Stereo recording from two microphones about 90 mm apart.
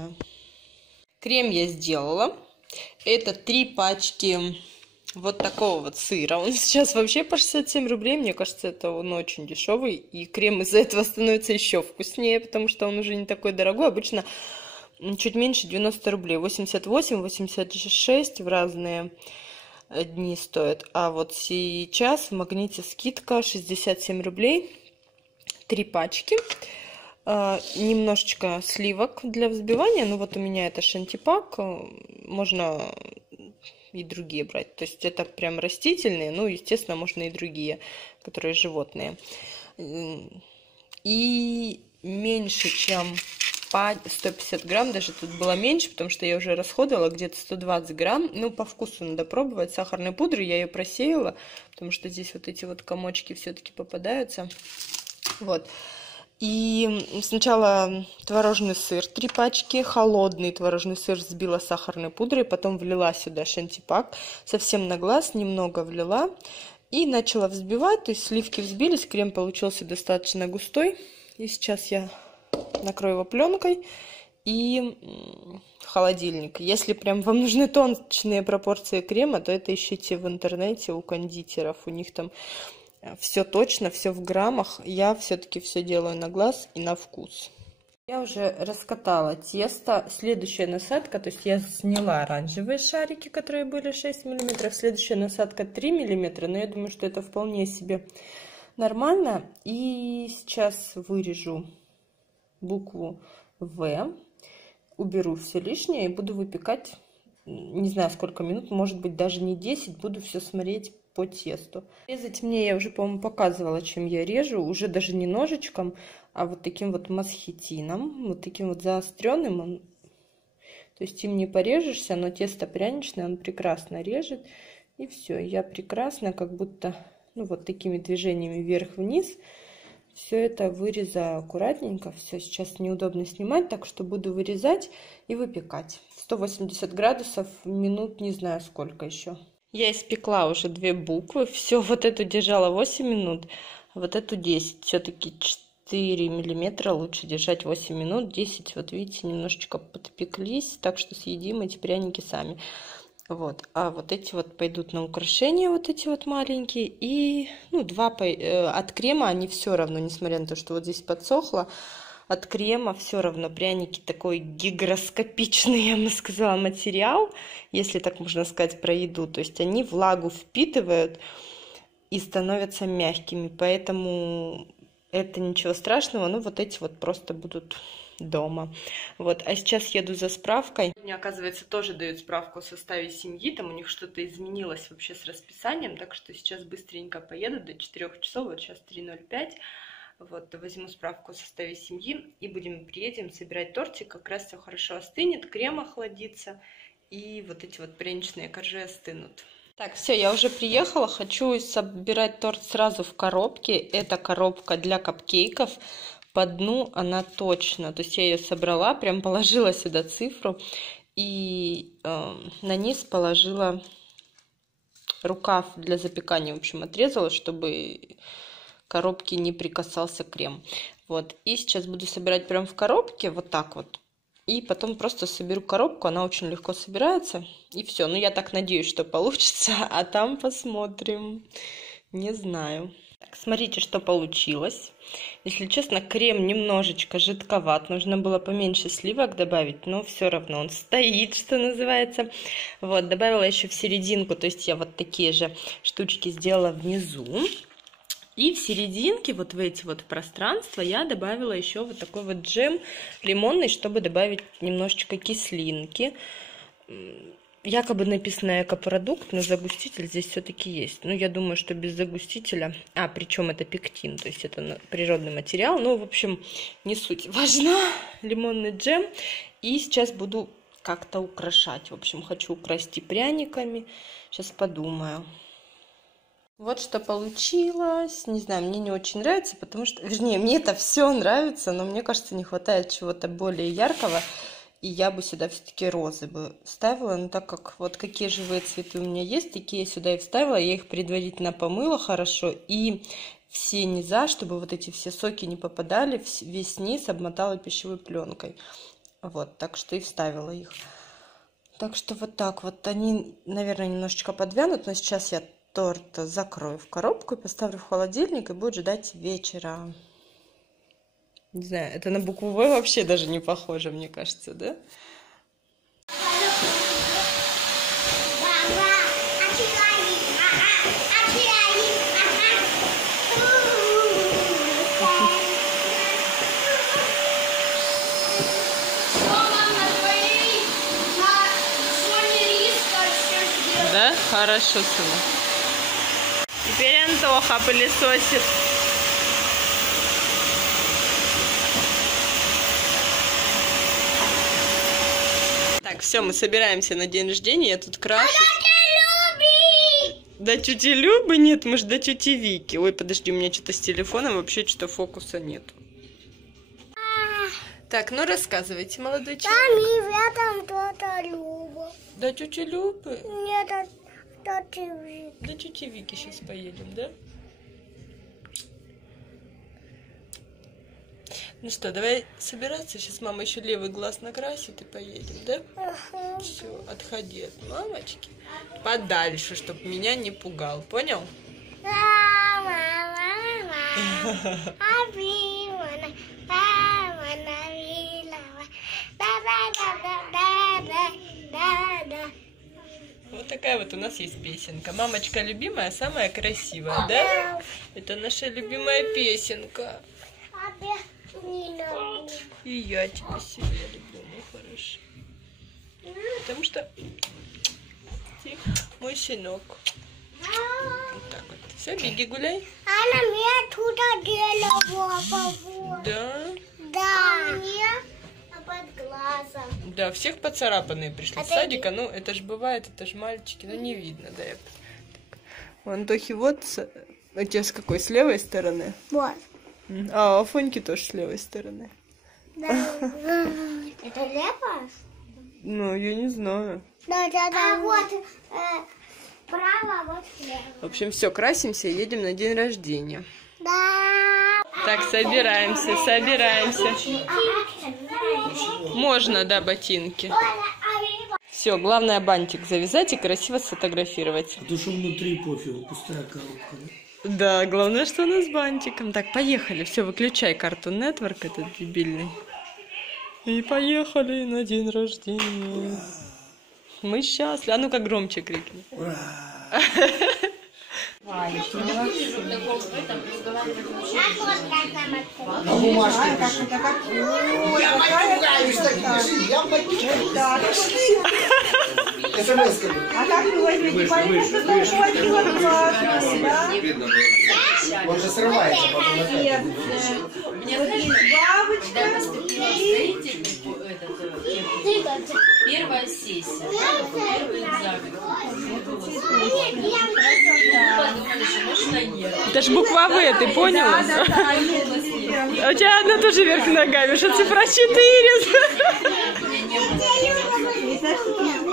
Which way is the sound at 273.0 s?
35° left (ahead or behind).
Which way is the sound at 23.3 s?
15° left (ahead or behind).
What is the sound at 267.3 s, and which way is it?
Speech, 35° left (ahead or behind).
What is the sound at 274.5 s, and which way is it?
Speech, 45° left (ahead or behind).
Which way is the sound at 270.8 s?
90° left.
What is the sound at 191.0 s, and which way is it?
Speech, 20° left (ahead or behind).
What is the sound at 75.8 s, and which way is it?
Speech, 25° left (ahead or behind).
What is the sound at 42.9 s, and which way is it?
Speech, 10° left (ahead or behind).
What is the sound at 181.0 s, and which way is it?
Speech, 25° left (ahead or behind).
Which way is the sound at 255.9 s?
25° left (ahead or behind).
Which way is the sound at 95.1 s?
20° right (ahead or behind).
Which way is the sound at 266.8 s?
45° left (ahead or behind).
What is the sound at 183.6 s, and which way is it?
Speech, 25° left (ahead or behind).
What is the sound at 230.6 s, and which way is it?
Speech, 35° left (ahead or behind).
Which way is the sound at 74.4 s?
15° left (ahead or behind).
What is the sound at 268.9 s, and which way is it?
Speech, 30° left (ahead or behind).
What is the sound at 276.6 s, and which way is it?
Speech, 5° left (ahead or behind).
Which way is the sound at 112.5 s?
15° right (ahead or behind).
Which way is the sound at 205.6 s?
30° left (ahead or behind).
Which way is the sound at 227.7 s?
40° left (ahead or behind).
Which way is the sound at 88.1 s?
25° right (ahead or behind).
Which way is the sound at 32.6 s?
5° left (ahead or behind).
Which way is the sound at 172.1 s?
30° left (ahead or behind).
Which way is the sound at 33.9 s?
15° left (ahead or behind).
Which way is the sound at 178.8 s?
20° left (ahead or behind).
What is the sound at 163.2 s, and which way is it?
A woman's voice, 15° left (ahead or behind).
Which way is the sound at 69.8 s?
25° left (ahead or behind).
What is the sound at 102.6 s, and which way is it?
A woman's voice, 20° right (ahead or behind).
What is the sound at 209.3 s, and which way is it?
Speech, 25° left (ahead or behind).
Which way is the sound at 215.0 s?
20° left (ahead or behind).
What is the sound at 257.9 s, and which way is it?
Speech, 20° left (ahead or behind).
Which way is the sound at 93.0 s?
20° right (ahead or behind).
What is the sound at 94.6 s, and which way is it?
Speech, 40° right (ahead or behind).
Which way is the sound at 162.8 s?
25° left (ahead or behind).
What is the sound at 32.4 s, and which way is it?
Speech, 20° left (ahead or behind).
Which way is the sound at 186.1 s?
30° left (ahead or behind).